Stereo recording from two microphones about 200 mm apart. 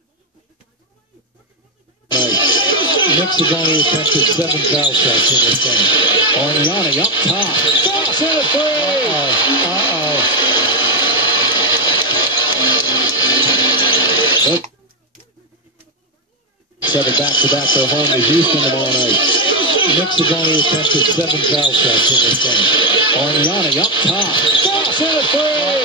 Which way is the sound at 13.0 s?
20° left (ahead or behind).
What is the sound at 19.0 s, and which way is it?
Speech, 25° left (ahead or behind).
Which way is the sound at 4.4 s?
10° right (ahead or behind).